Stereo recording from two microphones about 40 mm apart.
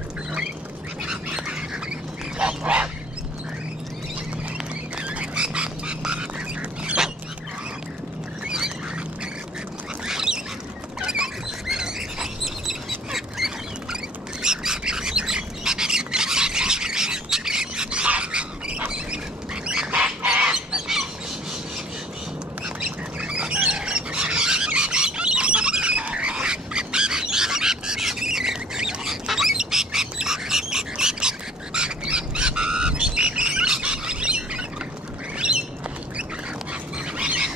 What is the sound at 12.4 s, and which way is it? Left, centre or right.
Duck, centre.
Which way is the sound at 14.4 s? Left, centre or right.
Centre.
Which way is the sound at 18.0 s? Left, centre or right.
Right.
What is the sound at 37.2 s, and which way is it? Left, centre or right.
Bird, right.